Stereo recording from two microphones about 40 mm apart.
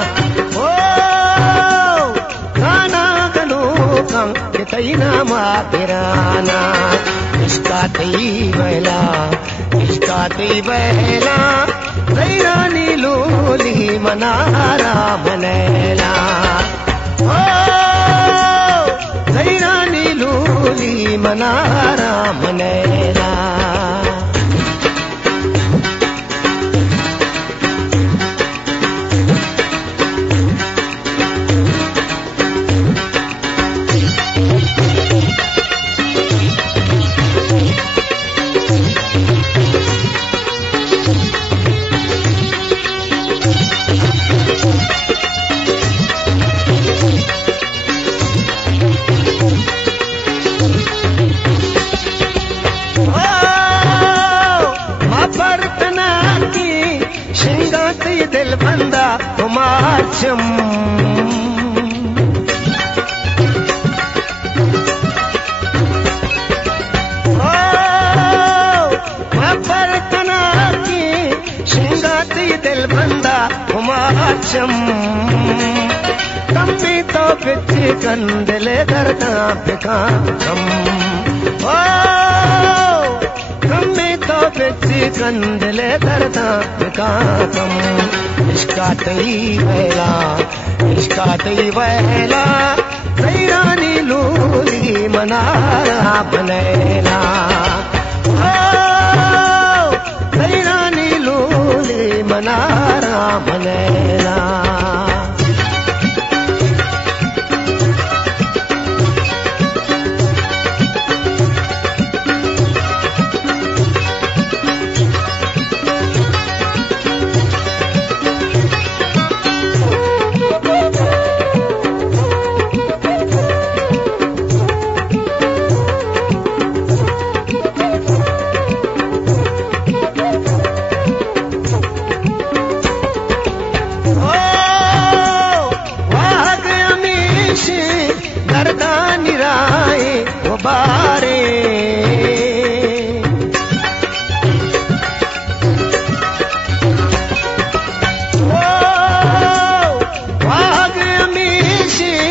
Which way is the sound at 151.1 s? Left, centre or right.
Right.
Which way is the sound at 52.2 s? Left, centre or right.
Centre.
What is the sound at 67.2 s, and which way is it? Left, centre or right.
Music, right.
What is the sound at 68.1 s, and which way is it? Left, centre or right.
Music, centre.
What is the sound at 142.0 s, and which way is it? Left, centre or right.
Music of bollywood, centre.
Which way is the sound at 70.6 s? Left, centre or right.
Centre.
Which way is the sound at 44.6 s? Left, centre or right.
Centre.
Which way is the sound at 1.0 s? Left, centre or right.
Right.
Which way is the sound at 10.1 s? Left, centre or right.
Right.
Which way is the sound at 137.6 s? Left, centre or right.
Right.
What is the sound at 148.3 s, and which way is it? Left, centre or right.
Music, right.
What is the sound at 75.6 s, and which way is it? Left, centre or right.
Music, right.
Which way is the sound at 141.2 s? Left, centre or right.
Right.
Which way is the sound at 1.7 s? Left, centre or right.
Right.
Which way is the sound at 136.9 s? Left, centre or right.
Right.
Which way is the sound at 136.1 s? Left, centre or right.
Right.